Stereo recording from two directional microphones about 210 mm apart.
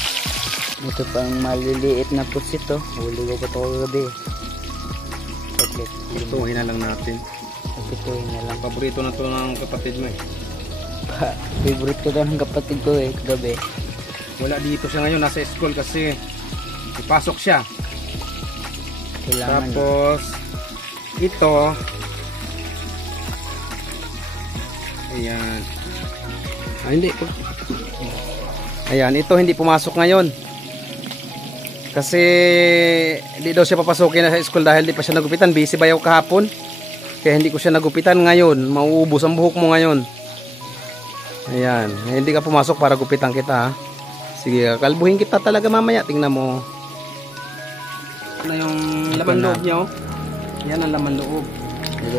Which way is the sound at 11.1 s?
5° left (ahead or behind).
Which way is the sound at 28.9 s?
10° right (ahead or behind).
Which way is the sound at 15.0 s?
40° left (ahead or behind).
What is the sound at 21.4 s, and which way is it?
Speech, 40° left (ahead or behind).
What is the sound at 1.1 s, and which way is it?
Speech, centre (ahead or behind).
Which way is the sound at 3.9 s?
10° left (ahead or behind).